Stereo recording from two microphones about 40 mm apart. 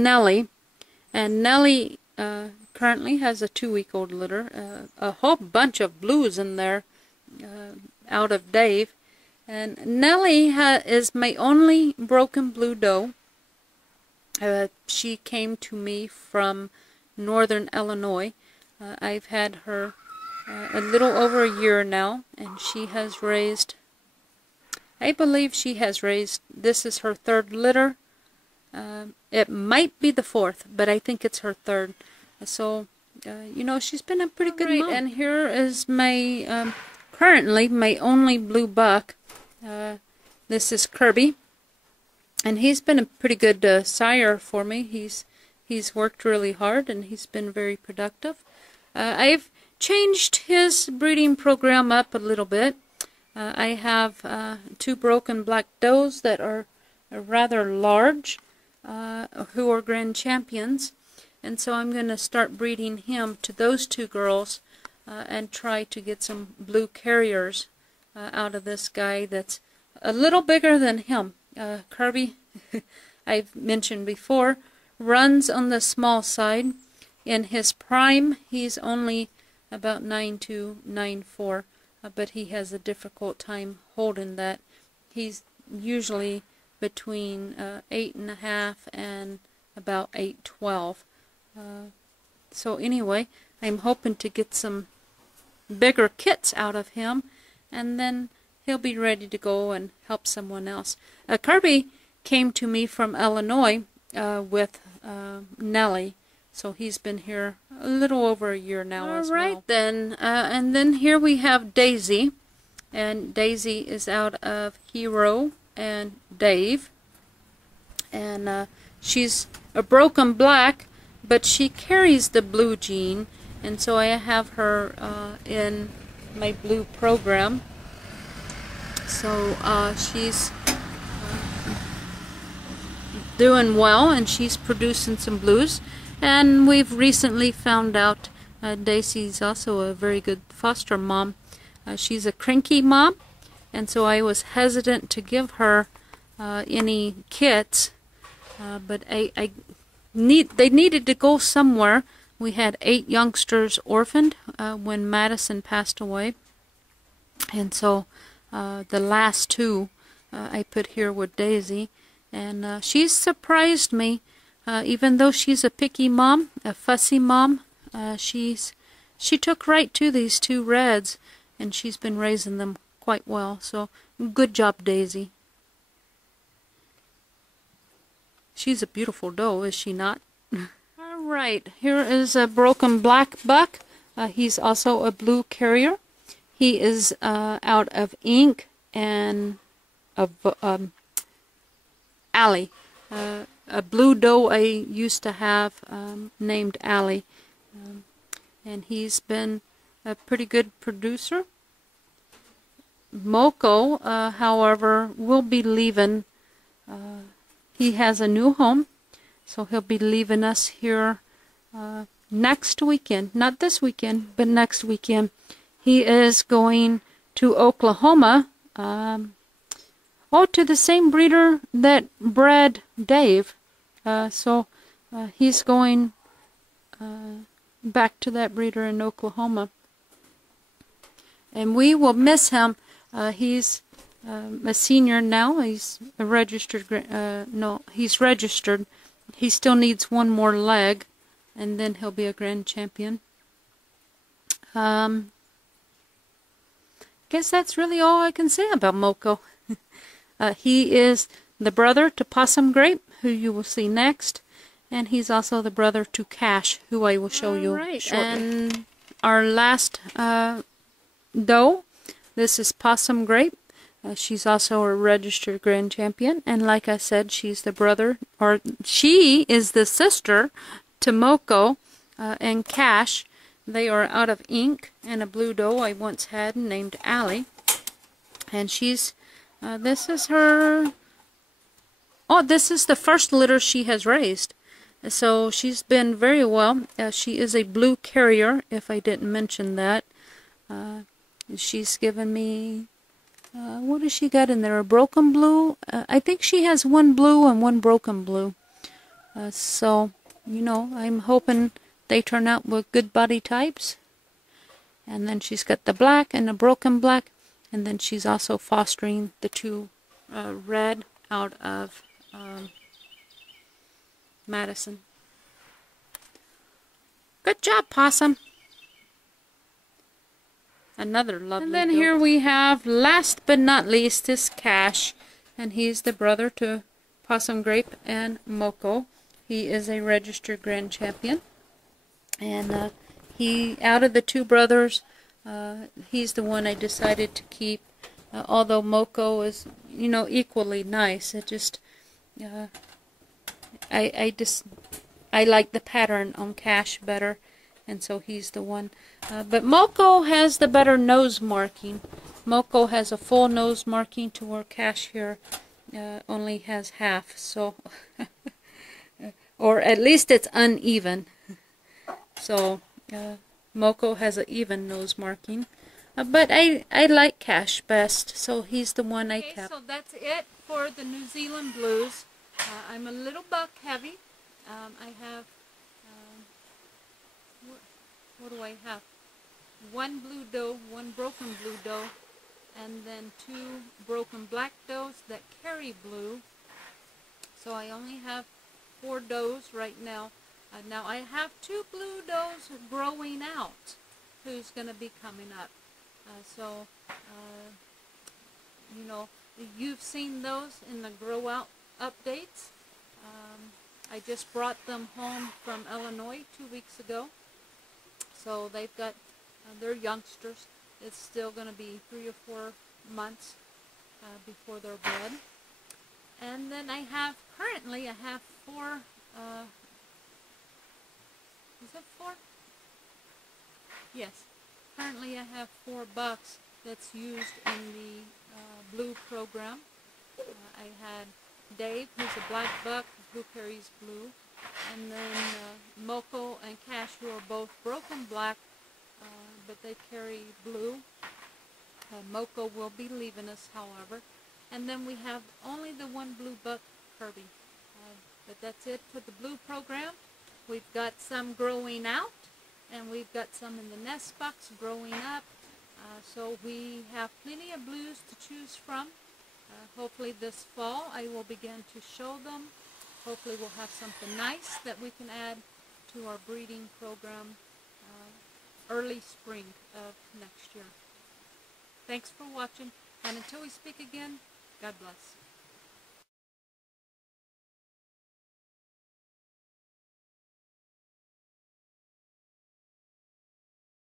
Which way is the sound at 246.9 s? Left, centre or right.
Centre.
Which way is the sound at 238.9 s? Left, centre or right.
Right.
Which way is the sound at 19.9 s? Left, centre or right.
Right.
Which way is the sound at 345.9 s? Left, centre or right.
Centre.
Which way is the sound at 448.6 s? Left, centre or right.
Centre.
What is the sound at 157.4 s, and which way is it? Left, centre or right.
Speech, centre.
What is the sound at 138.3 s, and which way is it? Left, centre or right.
Speech, centre.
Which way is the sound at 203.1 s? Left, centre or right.
Centre.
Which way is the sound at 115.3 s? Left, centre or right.
Centre.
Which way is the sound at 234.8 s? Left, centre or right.
Centre.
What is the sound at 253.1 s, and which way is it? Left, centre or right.
Speech, centre.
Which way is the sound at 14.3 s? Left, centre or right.
Centre.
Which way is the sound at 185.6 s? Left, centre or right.
Right.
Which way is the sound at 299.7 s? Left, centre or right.
Centre.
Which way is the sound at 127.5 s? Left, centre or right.
Centre.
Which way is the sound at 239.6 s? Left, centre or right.
Centre.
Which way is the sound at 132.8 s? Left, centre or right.
Right.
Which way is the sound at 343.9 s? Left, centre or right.
Centre.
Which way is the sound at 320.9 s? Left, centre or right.
Centre.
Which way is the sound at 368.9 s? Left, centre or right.
Centre.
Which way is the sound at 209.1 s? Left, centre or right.
Right.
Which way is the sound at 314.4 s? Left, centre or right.
Centre.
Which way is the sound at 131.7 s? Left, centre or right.
Centre.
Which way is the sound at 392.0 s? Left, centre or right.
Centre.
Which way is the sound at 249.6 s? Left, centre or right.
Right.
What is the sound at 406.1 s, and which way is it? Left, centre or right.
Speech, centre.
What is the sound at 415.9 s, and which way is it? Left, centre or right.
Speech, centre.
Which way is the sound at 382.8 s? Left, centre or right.
Centre.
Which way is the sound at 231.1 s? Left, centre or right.
Centre.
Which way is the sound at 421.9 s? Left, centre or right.
Centre.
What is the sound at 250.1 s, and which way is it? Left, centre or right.
Speech, centre.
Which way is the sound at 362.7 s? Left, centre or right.
Centre.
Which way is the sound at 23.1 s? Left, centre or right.
Centre.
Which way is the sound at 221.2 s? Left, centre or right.
Right.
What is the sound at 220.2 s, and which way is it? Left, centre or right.
Speech, centre.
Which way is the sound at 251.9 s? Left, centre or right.
Right.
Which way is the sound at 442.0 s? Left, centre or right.
Centre.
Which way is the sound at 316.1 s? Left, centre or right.
Right.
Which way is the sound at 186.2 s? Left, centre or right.
Centre.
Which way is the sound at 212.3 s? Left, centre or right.
Right.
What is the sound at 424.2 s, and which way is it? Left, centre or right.
Speech, centre.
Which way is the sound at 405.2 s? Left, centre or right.
Right.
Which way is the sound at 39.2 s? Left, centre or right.
Centre.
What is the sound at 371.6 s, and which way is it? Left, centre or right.
Speech, right.